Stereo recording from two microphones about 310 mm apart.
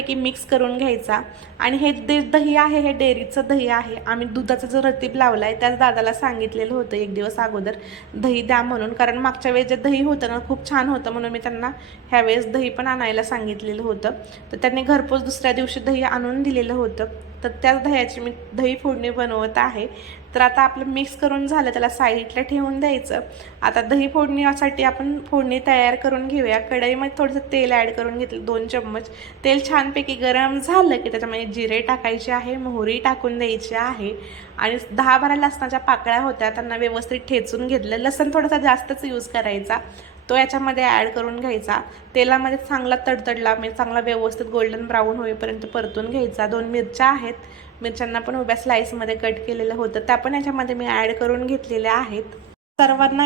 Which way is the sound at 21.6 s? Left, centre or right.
Right.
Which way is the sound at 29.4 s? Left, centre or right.
Centre.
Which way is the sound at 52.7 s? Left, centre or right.
Centre.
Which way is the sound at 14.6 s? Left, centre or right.
Centre.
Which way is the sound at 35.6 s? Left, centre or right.
Centre.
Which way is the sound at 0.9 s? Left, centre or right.
Right.